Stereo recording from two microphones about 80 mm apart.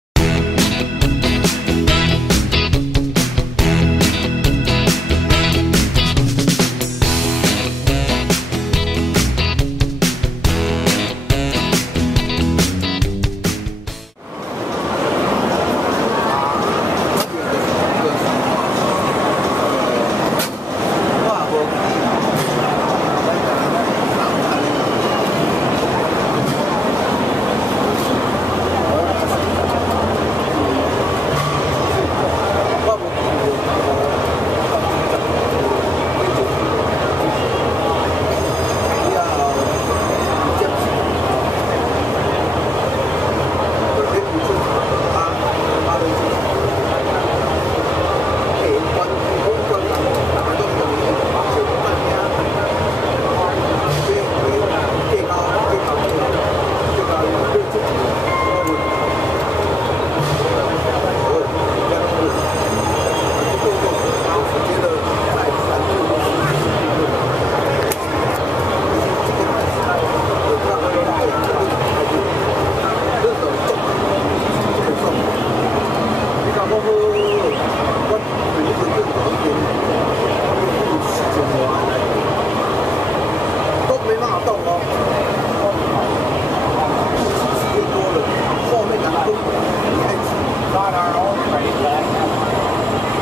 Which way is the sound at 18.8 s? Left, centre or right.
Centre.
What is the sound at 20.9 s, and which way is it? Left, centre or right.
Vehicle, centre.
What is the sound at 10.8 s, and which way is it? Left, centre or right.
Music, centre.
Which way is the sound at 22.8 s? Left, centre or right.
Right.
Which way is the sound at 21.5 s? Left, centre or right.
Centre.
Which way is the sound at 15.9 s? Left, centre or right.
Right.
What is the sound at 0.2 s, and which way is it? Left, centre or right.
Music, centre.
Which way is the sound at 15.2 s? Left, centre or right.
Right.